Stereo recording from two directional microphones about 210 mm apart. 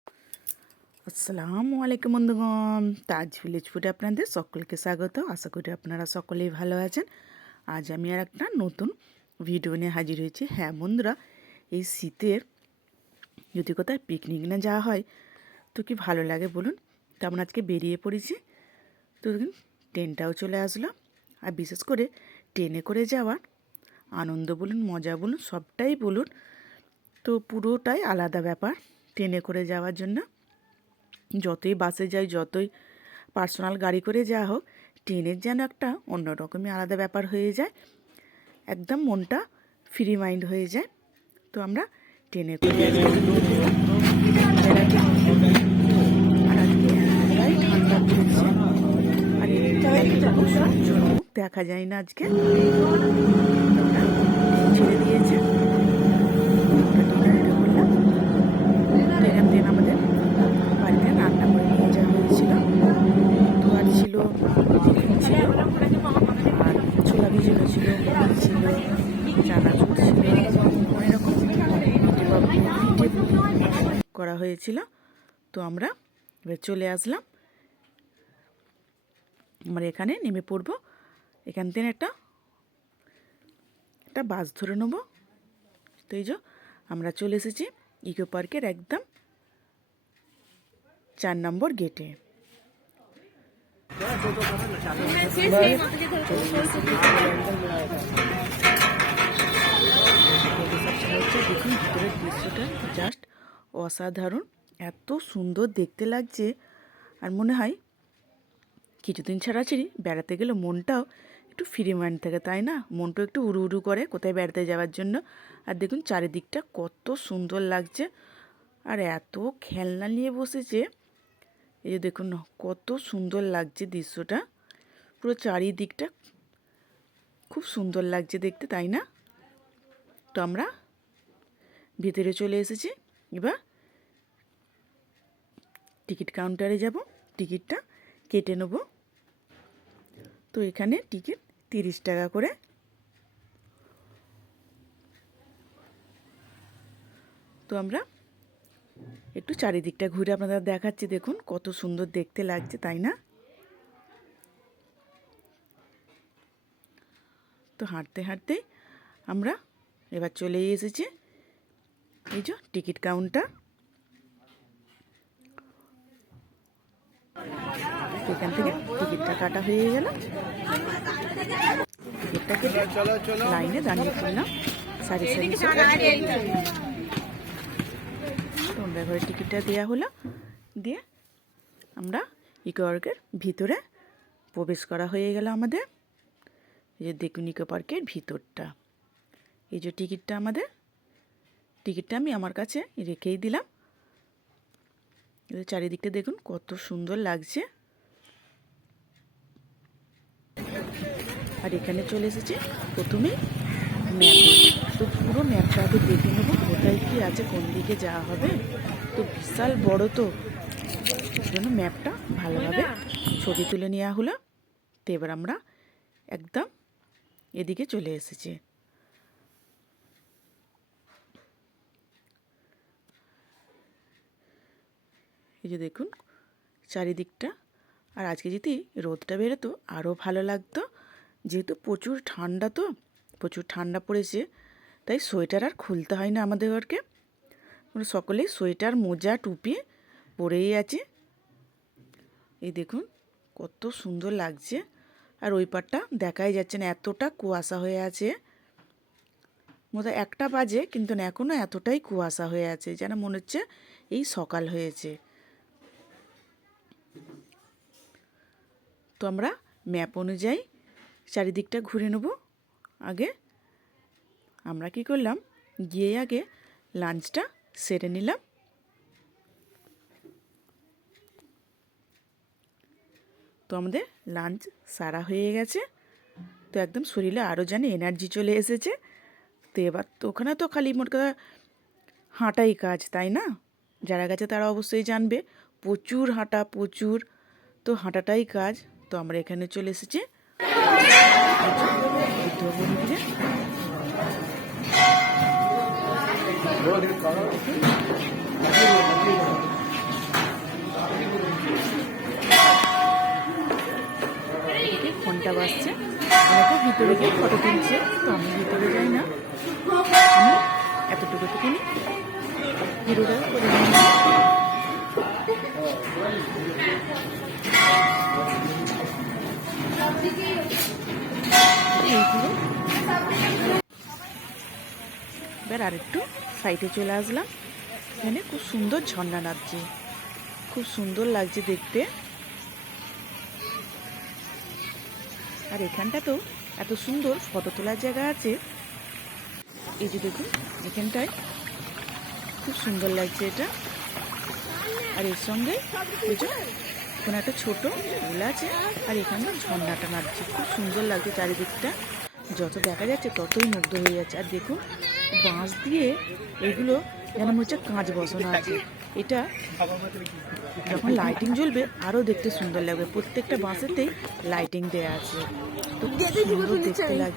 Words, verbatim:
আসসালামু আলাইকুম বন্ধুগণ, তাজ ভিলেজ ফুডে আপনাদের সকলকে স্বাগত। আশা করি আপনারা সকলেই ভালো আছেন। আজ আমি আর একটা নতুন ভিডিও নিয়ে হাজির হয়েছি। হ্যাঁ বন্ধুরা, এই শীতের যদি কোথায় পিকনিক না যাওয়া হয় তো কি ভালো লাগে বলুন। তো আমরা আজকে বেরিয়ে পড়েছি, তো ট্রেনটাও চলে আসলো। আর বিশেষ করে ট্রেনে করে যাওয়ার আনন্দ বলুন, মজা বলুন, সবটাই বলুন, তো পুরোটাই আলাদা ব্যাপার ট্রেনে করে যাওয়ার জন্য। যতই বাসে যাই, যতই পার্সোনাল গাড়ি করে যাওয়া হোক, ট্রেনের যেন একটা অন্যরকমই আলাদা ব্যাপার হয়ে যায়, একদম মনটা ফ্রি মাইন্ড হয়ে যায়। তো আমরা ট্রেনে করে আর আজকে এতটাই ঠান্ডা পড়েছে, আর দেখা যায় না আজকে, ছেড়ে দিয়েছে। এখান থেকে আমাদের বাড়িতে রান্না করে নিয়ে যাওয়া হয়েছিল। তো আর ছিল টিফিন ছিল, আর ছোলা ভিজানো ছিল, ছিল চানাচুর ছিল, অনেক রকম পিঠে করা হয়েছিল। তো আমরা এবার চলে আসলাম, আমরা এখানে নেমে পড়ব। এখান থেকে একটা একটা বাস ধরে নেব। তো এই যে আমরা চলে এসেছি ইকো পার্কের একদম চার নম্বর গেটে। দেখুন ভিতরের দৃশ্যটা জাস্ট অসাধারণ, এত সুন্দর দেখতে লাগছে। আর মনে হয় কিছুদিন ছাড়াছাড়ি বেড়াতে গেলে মনটাও একটু ফ্রি মাইন্ড থাকে, তাই না? মনটাও একটু উড়ু উড়ু করে কোথায় বেড়াতে যাওয়ার জন্য। আর দেখুন চারিদিকটা কত সুন্দর লাগছে, আর এত খেলনা নিয়ে বসেছে। এই যে দেখুন কত সুন্দর লাগছে দৃশ্যটা, পুরো চারিদিকটা খুব সুন্দর লাগছে দেখতে, তাই না? তো আমরা ভিতরে চলে এসেছি, এবার টিকিট কাউন্টারে যাব, টিকিটটা কেটে নেব। তো এখানে টিকিট তিরিশ টাকা করে। তো আমরা একটু চারিদিকটা ঘুরে আপনাদের দেখাচ্ছি, দেখুন কত সুন্দর দেখতে লাগছে, তাই না? তো হাঁটতে হাঁটতে আমরা এবার চলেই এসেছি এই যে টিকিট কাউন্টার। এখান থেকে টিকিটটা কাটা হয়ে গেল, টিকিটটাকে লাইনে দাঁড়িয়ে পড়লাম সারি সারি। তোমরা ঘরে টিকিটটা দেওয়া হলো, দিয়ে আমরা ইকো পার্কের ভিতরে প্রবেশ করা হয়ে গেল আমাদের। এই যে দেখুন ইকো পার্কের ভিতরটা, এই যে টিকিটটা আমাদের, টিকিটটা আমি আমার কাছে রেখেই দিলাম। এদের চারিদিকটা দেখুন কত সুন্দর লাগছে। আর এখানে চলে এসেছে প্রথমে ম্যাপে, তো পুরো ম্যাপটা আগে দেখে নেবো কোথায় কী আছে, কোন দিকে যাওয়া হবে। তো বিশাল বড়, তো এই জন্য ম্যাপটা ভালোভাবে ছবি তুলে নেওয়া হলো। তো এবার আমরা একদম এদিকে চলে এসেছি। এই যে দেখুন চারিদিকটা। আর আজকে যদি রোদটা বেরোতো আরও ভালো লাগতো, যেহেতু প্রচুর ঠান্ডা, তো প্রচুর ঠান্ডা পড়েছে, তাই সোয়েটার আর খুলতে হয় না আমাদের ঘরকে। মানে সকলেই সোয়েটার মোজা টুপি পরেই আছে। এই দেখুন কত সুন্দর লাগছে। আর ওই পারটা দেখাই যাচ্ছে না, এতটা কুয়াশা হয়ে আছে। মতো একটা বাজে কিন্তু না, এখনও এতটাই কুয়াশা হয়ে আছে, যেন মনে হচ্ছে এই সকাল হয়েছে। তো আমরা ম্যাপ অনুযায়ী চারিদিকটা ঘুরে নেব। আগে আমরা কি করলাম, গিয়ে আগে লাঞ্চটা সেরে নিলাম। তো আমাদের লাঞ্চ সারা হয়ে গেছে। তো একদম শরীরে আরও যেন এনার্জি চলে এসেছে। তো এবার তো ওখানে তো খালি মোট কথা হাঁটাই কাজ, তাই না? যারা গেছে তারা অবশ্যই জানবে, প্রচুর হাঁটা, প্রচুর। তো হাঁটাটাই কাজ। তো আমরা এখানে চলে এসেছি বুদ্ধ মন্দিরে। ঘন্টা বাজছে, আমাকে ভিতরে গিয়ে ফটো তুলছে। তো আমি ভিতরে যাই না, আমি এতটুকু থেকে নিই ভিডিওটা করে নিই। এবার আরেকটু সাইডে চলে আসলাম। এখানে খুব সুন্দর ঝর্ণা নাচছে, খুব সুন্দর লাগছে দেখতে। আর এখানটাতেও এত সুন্দর ফটো তোলার জায়গা আছে। এই যে দেখুন এখানটায় খুব সুন্দর লাগছে এটা। আর এর সঙ্গে ওখানে একটা ছোট ফুল আছে, আর এখানে ঝর্ণাটা নাচছে, খুব সুন্দর লাগছে চারিদিকটা। যত দেখা যাচ্ছে ততই মুগ্ধ হয়ে যাচ্ছে। আর দেখুন বাঁশ দিয়ে এগুলো যেন মনে হচ্ছে কাঁচ বসানো আছে। এটা যখন লাইটিং জ্বলবে আরও দেখতে সুন্দর লাগবে। প্রত্যেকটা বাঁশেতেই লাইটিং দেওয়া আছে, তো সুন্দর দেখতে লাগবে।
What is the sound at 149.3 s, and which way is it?
Speech, 5° right (ahead or behind).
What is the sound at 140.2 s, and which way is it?
Speech, 20° right (ahead or behind).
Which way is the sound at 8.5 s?
10° right (ahead or behind).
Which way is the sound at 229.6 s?
Centre (ahead or behind).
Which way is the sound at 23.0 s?
15° right (ahead or behind).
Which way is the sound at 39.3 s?
10° right (ahead or behind).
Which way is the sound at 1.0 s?
25° right (ahead or behind).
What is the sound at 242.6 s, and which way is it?
Speech, centre (ahead or behind).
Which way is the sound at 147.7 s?
5° right (ahead or behind).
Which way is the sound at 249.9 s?
Centre (ahead or behind).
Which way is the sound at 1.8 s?
20° right (ahead or behind).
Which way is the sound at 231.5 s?
10° right (ahead or behind).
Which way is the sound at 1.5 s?
10° right (ahead or behind).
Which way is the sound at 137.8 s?
10° right (ahead or behind).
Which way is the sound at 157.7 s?
5° right (ahead or behind).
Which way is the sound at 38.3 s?
10° right (ahead or behind).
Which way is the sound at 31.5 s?
10° right (ahead or behind).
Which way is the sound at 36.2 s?
20° right (ahead or behind).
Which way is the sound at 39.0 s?
Centre (ahead or behind).